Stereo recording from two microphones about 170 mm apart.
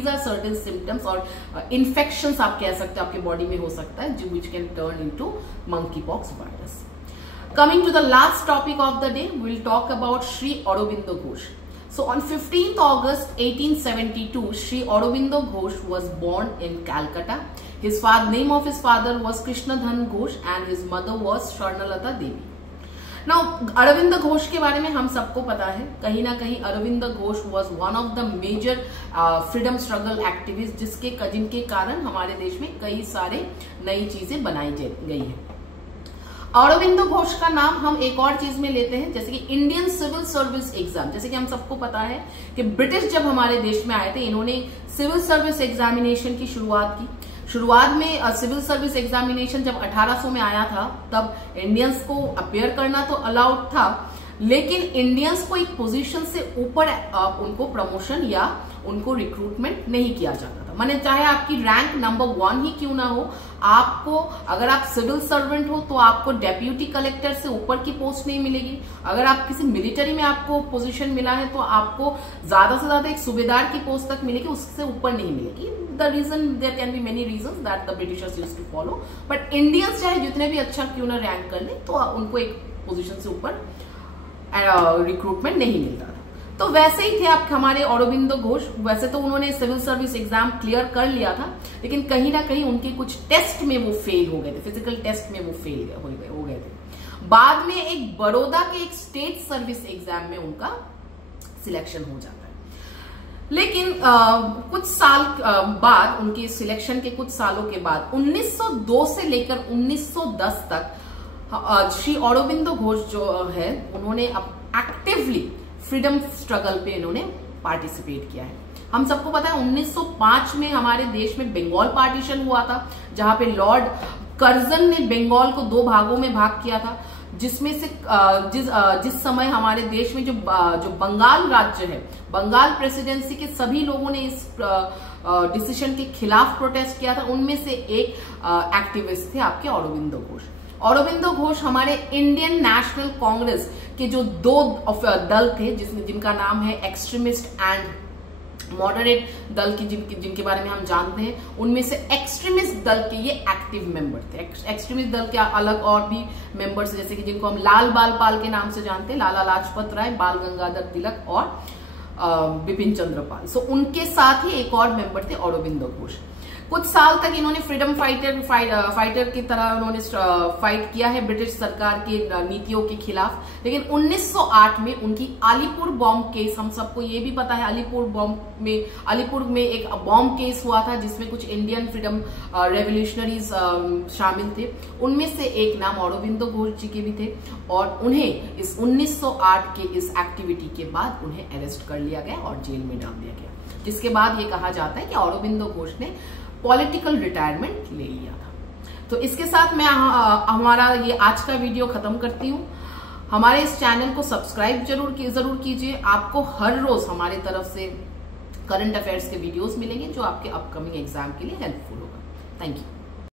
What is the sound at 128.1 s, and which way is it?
A woman's voice, 10° right (ahead or behind).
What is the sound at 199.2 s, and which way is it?
A woman's voice, 10° right (ahead or behind).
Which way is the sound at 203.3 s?
10° right (ahead or behind).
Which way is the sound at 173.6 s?
10° right (ahead or behind).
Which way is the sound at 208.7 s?
10° right (ahead or behind).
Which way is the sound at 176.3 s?
10° right (ahead or behind).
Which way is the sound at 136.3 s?
10° right (ahead or behind).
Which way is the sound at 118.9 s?
10° right (ahead or behind).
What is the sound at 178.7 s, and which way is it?
A woman's voice, 10° right (ahead or behind).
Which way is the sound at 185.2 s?
10° right (ahead or behind).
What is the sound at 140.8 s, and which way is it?
A woman's voice, 10° right (ahead or behind).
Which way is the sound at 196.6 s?
10° right (ahead or behind).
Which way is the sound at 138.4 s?
10° right (ahead or behind).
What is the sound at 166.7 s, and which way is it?
A woman's voice, 10° right (ahead or behind).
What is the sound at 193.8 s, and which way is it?
A woman's voice, 10° right (ahead or behind).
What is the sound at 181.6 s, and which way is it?
A woman's voice, 10° right (ahead or behind).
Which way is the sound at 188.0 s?
10° right (ahead or behind).